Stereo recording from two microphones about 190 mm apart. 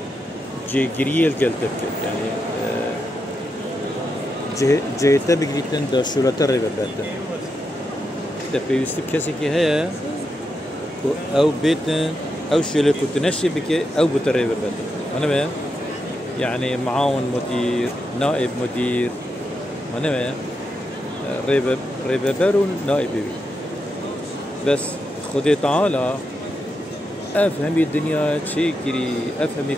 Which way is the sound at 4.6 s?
15° left (ahead or behind).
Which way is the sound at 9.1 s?
Centre (ahead or behind).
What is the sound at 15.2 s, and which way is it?
Speech, 5° left (ahead or behind).